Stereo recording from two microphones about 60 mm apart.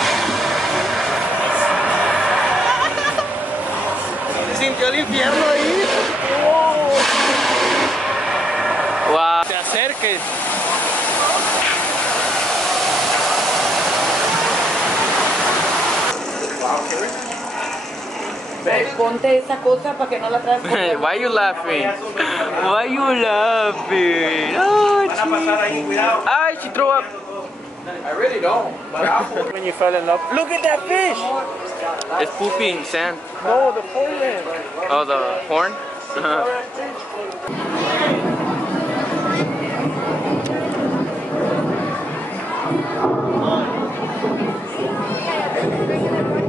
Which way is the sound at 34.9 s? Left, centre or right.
Centre.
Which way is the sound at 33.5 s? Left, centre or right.
Left.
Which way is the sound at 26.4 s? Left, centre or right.
Left.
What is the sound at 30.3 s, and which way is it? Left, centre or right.
Speech, right.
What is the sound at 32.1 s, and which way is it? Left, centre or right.
Speech, centre.